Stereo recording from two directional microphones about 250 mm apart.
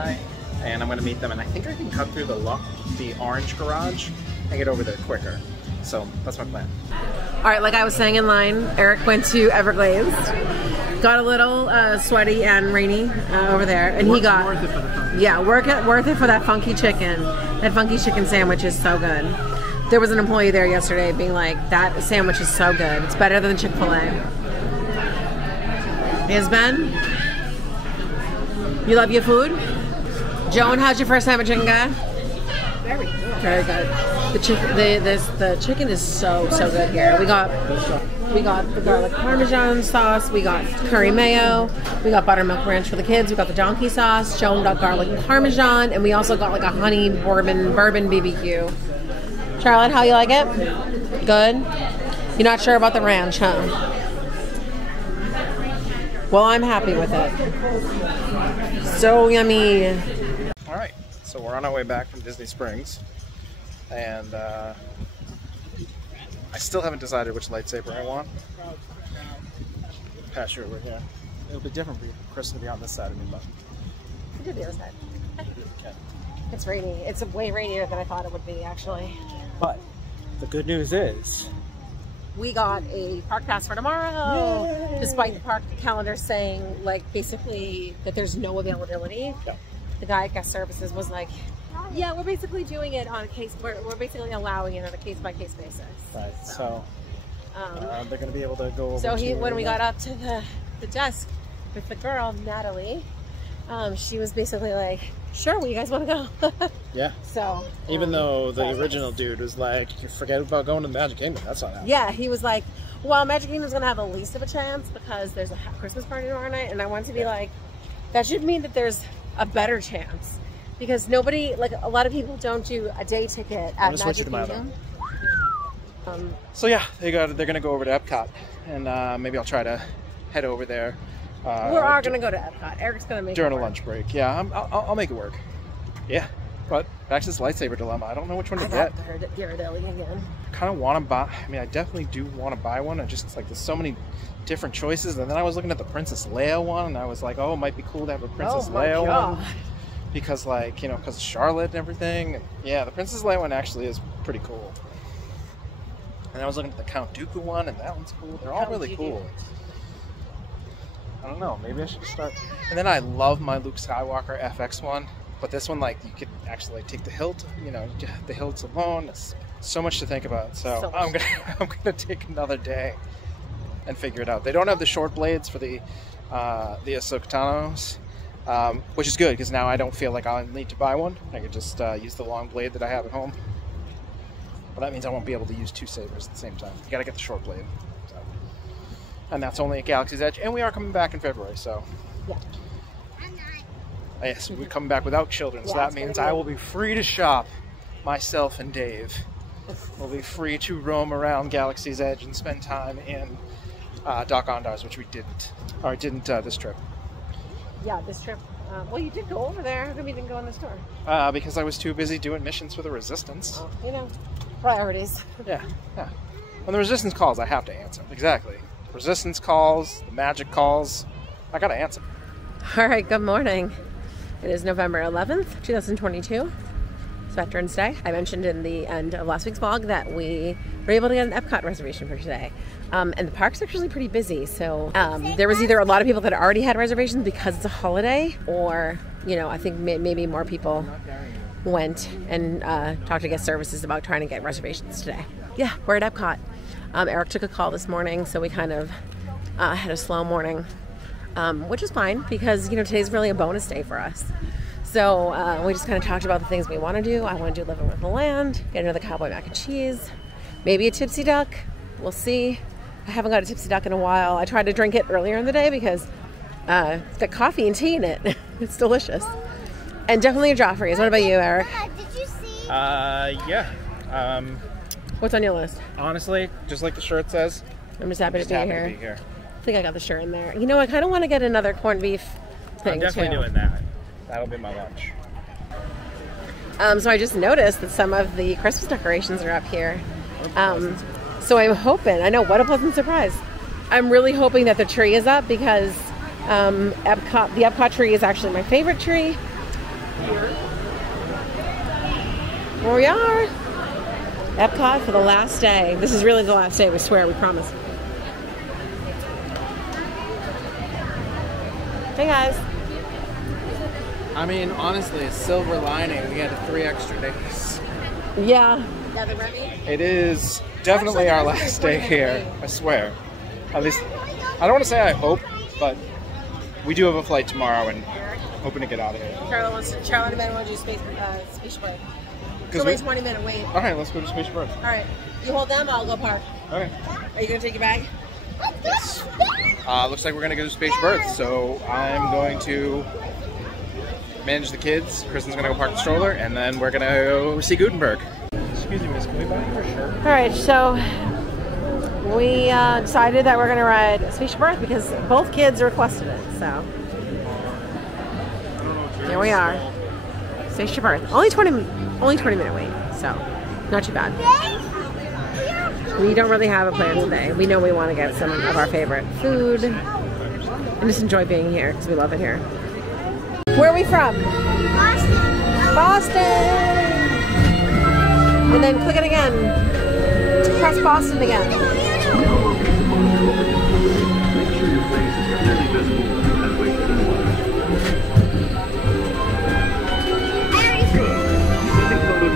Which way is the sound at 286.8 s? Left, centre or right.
Centre.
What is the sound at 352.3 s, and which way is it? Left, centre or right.
Speech, centre.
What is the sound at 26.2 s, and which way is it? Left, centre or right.
A woman's voice, centre.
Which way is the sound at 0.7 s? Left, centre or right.
Centre.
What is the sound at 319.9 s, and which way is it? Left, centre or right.
Speech, centre.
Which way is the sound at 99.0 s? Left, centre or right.
Centre.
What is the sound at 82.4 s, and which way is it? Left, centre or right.
A woman's voice, centre.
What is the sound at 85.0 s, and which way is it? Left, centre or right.
A woman's voice, centre.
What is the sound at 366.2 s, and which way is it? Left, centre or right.
Speech, centre.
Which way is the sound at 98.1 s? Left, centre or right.
Centre.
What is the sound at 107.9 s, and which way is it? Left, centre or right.
Speech, right.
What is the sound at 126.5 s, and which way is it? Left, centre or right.
Speech, centre.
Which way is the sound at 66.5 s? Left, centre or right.
Centre.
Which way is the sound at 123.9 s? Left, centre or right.
Centre.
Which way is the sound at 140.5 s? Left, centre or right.
Centre.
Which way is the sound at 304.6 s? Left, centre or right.
Centre.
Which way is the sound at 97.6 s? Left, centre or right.
Centre.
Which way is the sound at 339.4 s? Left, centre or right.
Centre.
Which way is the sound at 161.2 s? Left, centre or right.
Centre.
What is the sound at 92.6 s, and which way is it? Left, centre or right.
Speech, centre.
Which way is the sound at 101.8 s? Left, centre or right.
Centre.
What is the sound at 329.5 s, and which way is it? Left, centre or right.
Speech, centre.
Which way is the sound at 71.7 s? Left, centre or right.
Centre.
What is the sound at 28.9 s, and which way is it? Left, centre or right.
A woman's voice, centre.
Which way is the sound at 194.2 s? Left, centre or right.
Centre.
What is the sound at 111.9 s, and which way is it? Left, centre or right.
A woman's voice, centre.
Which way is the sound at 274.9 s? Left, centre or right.
Centre.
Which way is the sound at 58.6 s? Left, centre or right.
Centre.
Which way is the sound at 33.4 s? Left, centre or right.
Centre.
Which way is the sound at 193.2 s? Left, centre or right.
Right.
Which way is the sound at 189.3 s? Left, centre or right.
Centre.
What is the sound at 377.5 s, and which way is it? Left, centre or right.
Music, centre.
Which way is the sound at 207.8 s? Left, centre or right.
Centre.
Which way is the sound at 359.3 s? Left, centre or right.
Centre.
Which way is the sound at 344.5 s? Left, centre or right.
Centre.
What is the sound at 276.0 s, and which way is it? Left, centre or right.
Speech, centre.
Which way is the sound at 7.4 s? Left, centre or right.
Centre.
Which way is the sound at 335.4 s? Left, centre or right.
Centre.